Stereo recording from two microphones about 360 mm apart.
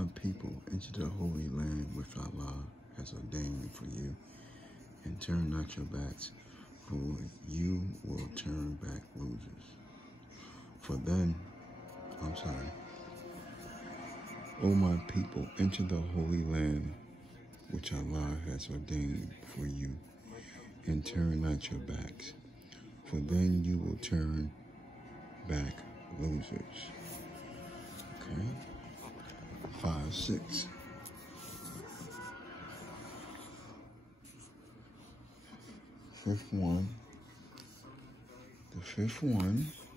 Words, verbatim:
people into the holy land which Allah has ordained for you, and turn not your backs, for you will turn back losers. For then, I'm sorry, O my people, enter the holy land which Allah has ordained for you, and turn not your backs, for then you will turn back losers. Okay, five, six. Fifth one, the fifth one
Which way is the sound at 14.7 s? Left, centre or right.
Centre.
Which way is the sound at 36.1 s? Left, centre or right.
Centre.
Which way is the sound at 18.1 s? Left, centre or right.
Centre.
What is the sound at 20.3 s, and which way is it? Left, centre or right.
Speech, centre.